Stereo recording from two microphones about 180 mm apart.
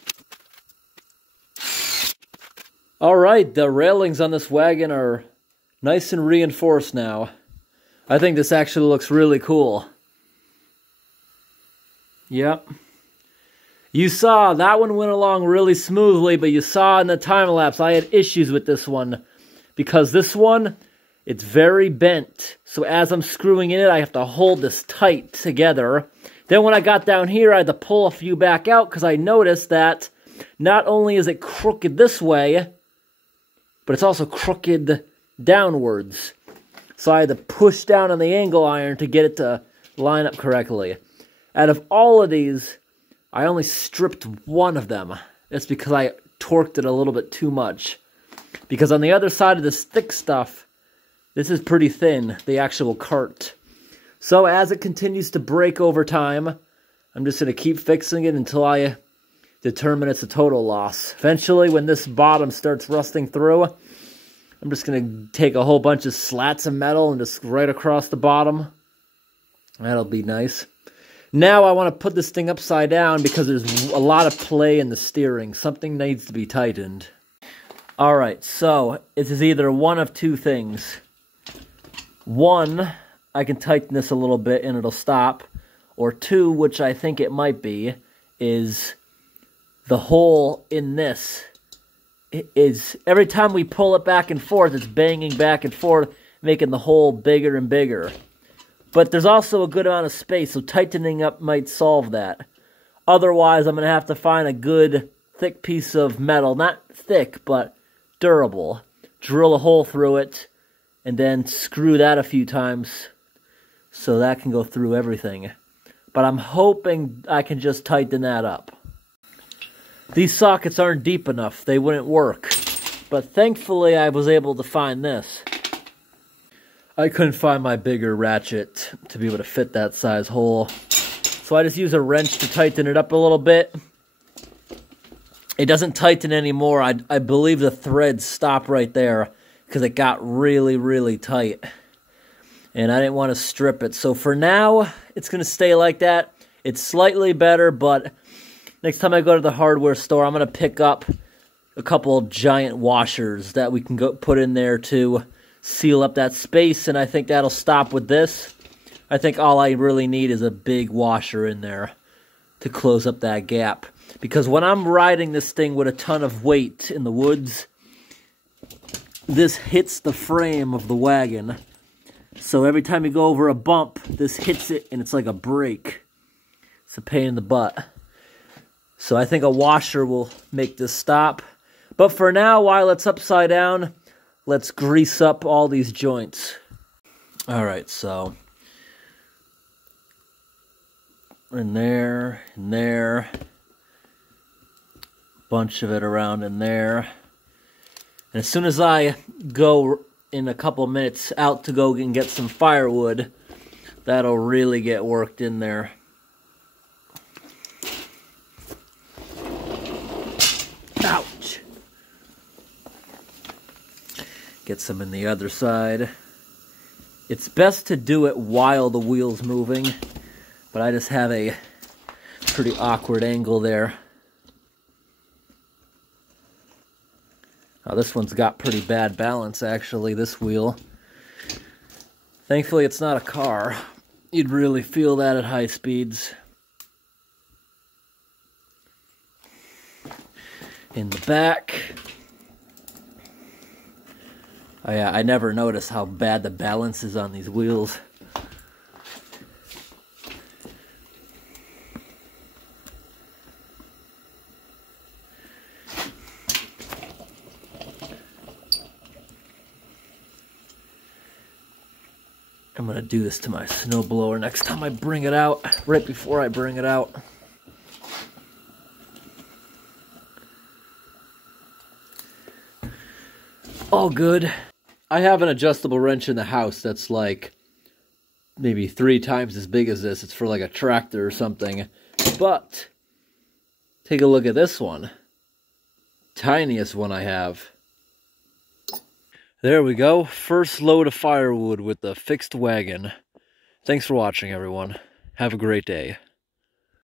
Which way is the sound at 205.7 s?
5° right (ahead or behind).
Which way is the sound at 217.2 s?
5° right (ahead or behind).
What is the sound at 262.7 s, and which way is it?
Speech, 10° right (ahead or behind).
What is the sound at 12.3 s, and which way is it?
Speech, 10° right (ahead or behind).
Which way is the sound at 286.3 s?
5° right (ahead or behind).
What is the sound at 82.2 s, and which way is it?
Speech, 5° right (ahead or behind).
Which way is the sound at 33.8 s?
5° right (ahead or behind).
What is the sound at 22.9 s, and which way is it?
Speech, 10° right (ahead or behind).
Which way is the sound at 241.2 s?
5° right (ahead or behind).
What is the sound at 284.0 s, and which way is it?
Speech, 5° right (ahead or behind).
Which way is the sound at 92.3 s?
10° right (ahead or behind).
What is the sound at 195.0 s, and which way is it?
Speech, 5° right (ahead or behind).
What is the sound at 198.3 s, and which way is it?
Speech, centre (ahead or behind).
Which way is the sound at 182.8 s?
5° right (ahead or behind).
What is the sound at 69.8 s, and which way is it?
Speech, 25° right (ahead or behind).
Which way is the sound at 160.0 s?
Centre (ahead or behind).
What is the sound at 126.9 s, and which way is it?
Speech, 10° right (ahead or behind).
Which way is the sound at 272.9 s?
10° right (ahead or behind).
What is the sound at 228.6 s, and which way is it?
Speech, 10° right (ahead or behind).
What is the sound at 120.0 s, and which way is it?
Speech, 10° right (ahead or behind).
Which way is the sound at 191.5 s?
10° right (ahead or behind).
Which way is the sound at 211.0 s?
15° right (ahead or behind).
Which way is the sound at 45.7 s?
Centre (ahead or behind).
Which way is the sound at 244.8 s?
10° right (ahead or behind).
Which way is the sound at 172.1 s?
10° right (ahead or behind).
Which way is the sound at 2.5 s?
Centre (ahead or behind).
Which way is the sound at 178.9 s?
5° right (ahead or behind).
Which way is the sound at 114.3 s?
10° right (ahead or behind).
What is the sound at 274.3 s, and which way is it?
Speech, 5° right (ahead or behind).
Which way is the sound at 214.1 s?
Centre (ahead or behind).